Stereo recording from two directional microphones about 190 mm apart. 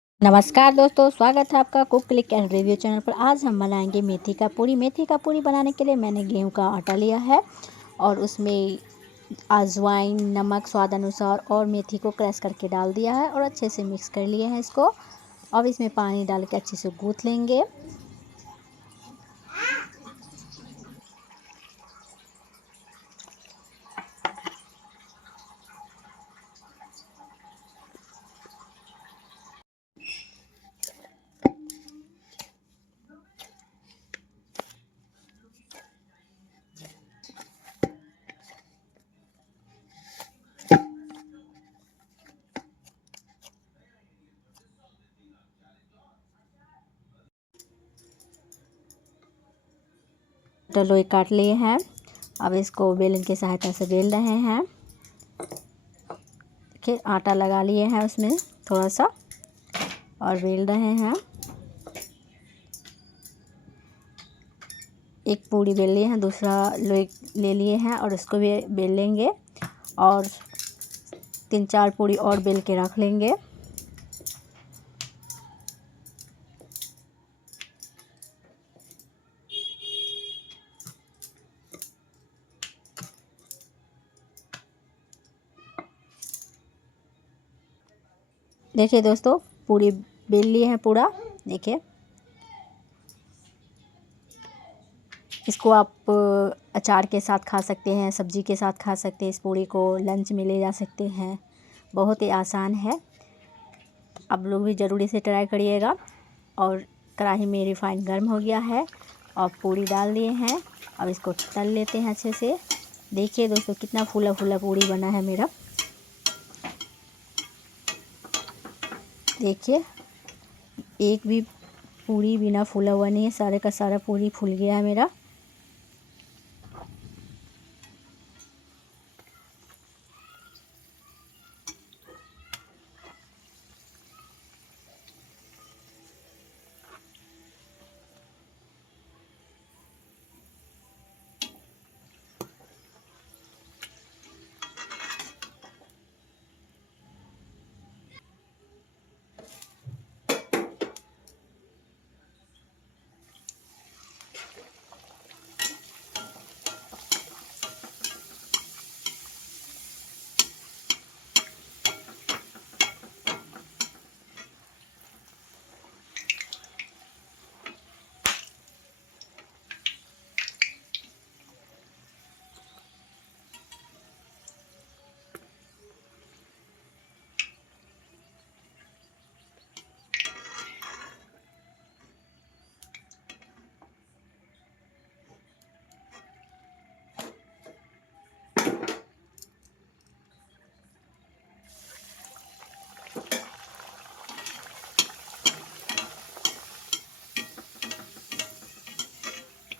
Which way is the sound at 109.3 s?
Centre (ahead or behind).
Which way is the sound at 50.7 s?
25° left (ahead or behind).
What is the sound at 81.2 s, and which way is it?
Cutlery, 5° right (ahead or behind).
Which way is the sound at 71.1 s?
5° right (ahead or behind).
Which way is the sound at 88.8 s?
20° left (ahead or behind).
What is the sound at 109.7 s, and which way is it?
A woman's voice, 10° left (ahead or behind).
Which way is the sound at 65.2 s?
15° left (ahead or behind).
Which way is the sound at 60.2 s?
15° left (ahead or behind).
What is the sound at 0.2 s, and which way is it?
Speech, 35° left (ahead or behind).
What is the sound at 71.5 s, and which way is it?
Speech, 15° left (ahead or behind).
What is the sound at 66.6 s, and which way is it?
Speech, 15° left (ahead or behind).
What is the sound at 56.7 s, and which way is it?
Speech, 15° left (ahead or behind).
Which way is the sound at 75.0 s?
5° right (ahead or behind).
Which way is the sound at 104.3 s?
10° left (ahead or behind).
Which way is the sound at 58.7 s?
15° left (ahead or behind).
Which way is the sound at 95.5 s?
10° left (ahead or behind).